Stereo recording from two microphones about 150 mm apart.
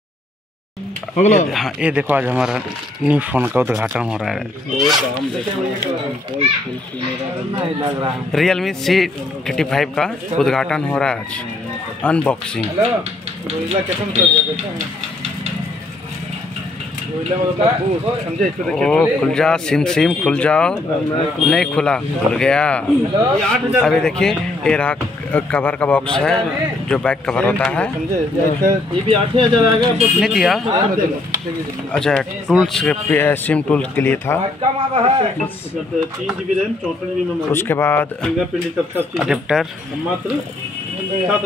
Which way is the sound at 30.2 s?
Centre (ahead or behind).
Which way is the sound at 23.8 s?
5° left (ahead or behind).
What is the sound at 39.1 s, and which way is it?
Speech, 5° right (ahead or behind).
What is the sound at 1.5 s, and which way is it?
A man's voice, 5° right (ahead or behind).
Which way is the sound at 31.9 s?
5° left (ahead or behind).